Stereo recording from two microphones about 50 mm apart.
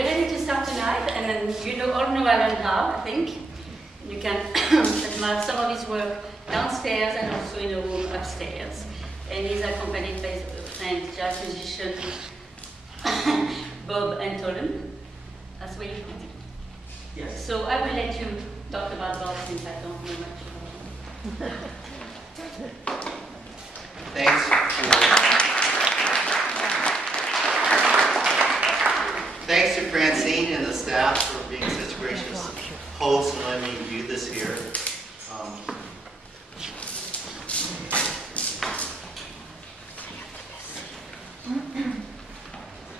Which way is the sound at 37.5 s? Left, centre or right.
Left.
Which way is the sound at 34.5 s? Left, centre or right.
Left.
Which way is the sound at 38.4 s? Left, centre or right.
Left.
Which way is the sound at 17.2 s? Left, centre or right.
Centre.